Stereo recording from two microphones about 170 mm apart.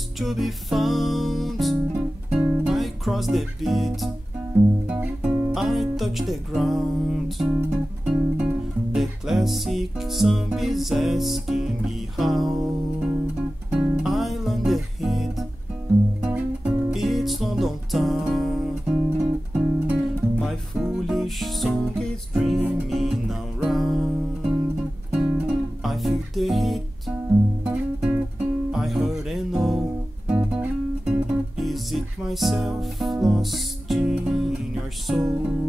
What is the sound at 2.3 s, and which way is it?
Guitar, 5° right (ahead or behind).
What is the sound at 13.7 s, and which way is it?
Music, 5° right (ahead or behind).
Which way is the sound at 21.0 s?
Centre (ahead or behind).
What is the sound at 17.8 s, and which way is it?
Music, centre (ahead or behind).